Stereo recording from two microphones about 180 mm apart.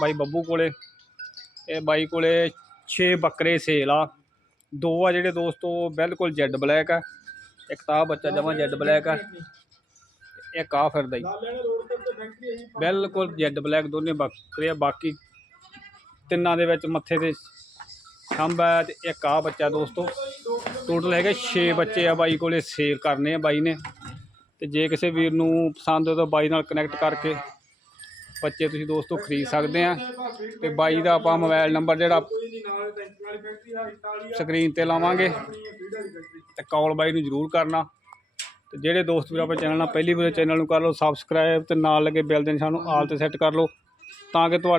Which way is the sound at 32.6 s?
55° right (ahead or behind).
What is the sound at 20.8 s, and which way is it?
Speech, centre (ahead or behind).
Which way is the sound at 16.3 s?
5° right (ahead or behind).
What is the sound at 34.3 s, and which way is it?
Speech, 5° right (ahead or behind).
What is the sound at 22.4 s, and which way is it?
Speech, centre (ahead or behind).